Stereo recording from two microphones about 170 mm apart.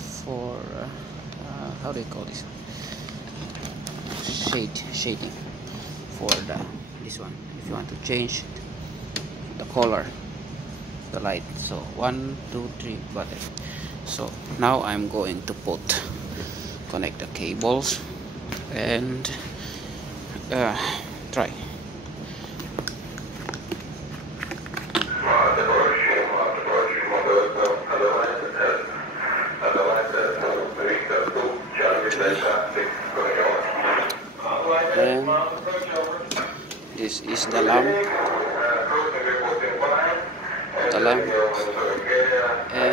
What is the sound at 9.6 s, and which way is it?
Speech, 15° right (ahead or behind).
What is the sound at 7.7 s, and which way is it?
Speech, 15° right (ahead or behind).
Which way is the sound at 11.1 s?
15° right (ahead or behind).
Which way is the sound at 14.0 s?
5° right (ahead or behind).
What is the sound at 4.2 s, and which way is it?
Speech, 25° right (ahead or behind).